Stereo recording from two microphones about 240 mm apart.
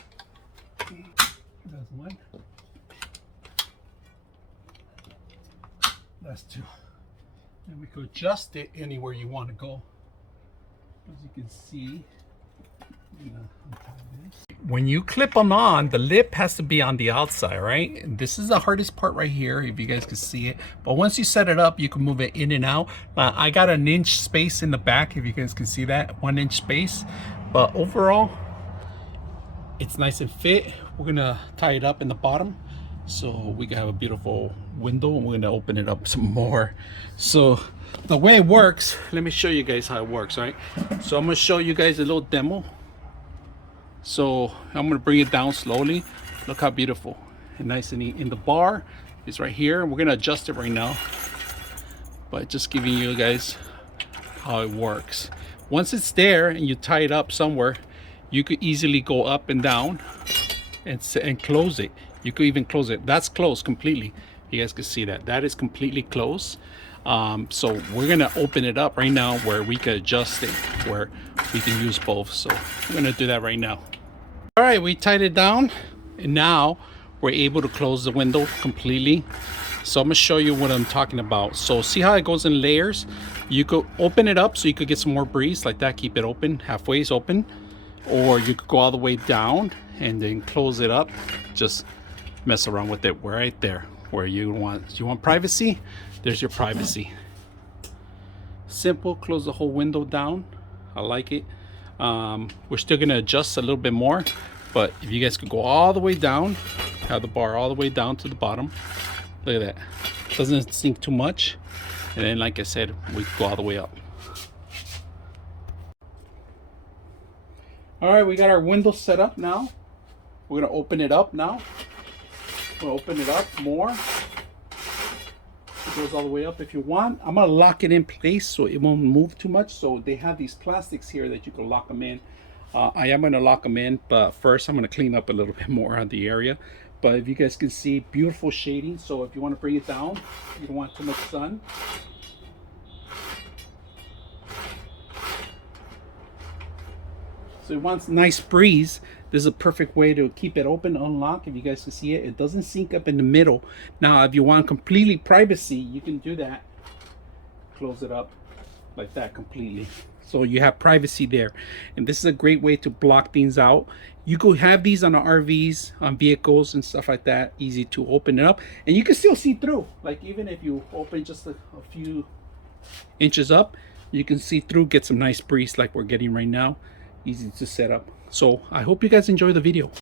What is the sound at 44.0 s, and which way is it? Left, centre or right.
Speech, centre.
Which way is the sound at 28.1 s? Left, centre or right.
Centre.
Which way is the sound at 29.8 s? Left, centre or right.
Right.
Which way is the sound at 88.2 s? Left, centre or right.
Centre.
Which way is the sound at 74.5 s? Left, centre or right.
Centre.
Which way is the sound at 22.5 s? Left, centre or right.
Centre.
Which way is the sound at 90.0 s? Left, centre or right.
Centre.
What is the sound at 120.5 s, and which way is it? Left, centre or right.
Speech, centre.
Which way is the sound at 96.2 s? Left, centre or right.
Centre.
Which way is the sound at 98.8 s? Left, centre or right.
Centre.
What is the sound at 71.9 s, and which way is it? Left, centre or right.
Speech, centre.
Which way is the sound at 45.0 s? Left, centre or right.
Centre.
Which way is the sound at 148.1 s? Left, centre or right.
Right.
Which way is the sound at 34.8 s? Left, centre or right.
Right.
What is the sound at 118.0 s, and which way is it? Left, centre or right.
Speech, right.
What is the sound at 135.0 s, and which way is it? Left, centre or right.
Speech, right.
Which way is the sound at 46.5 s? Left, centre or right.
Centre.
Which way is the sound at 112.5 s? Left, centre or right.
Centre.